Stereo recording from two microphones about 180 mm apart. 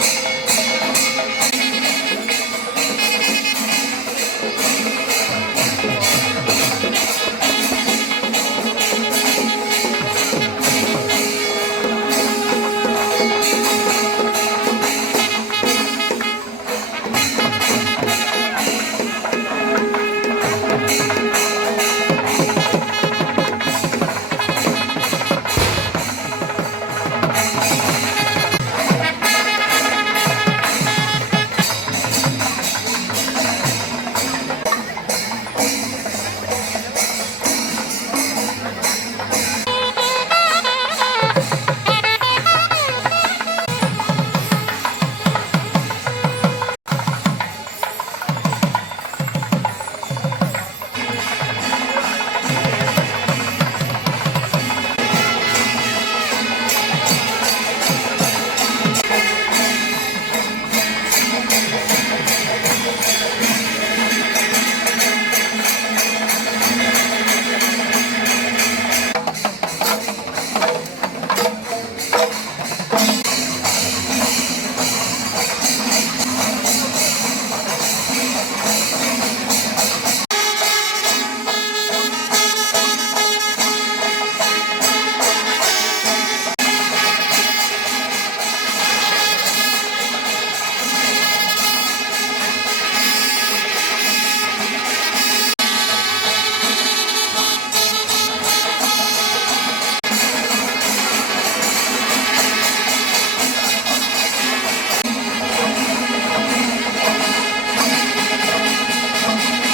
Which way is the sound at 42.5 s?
15° left (ahead or behind).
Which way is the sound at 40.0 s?
Centre (ahead or behind).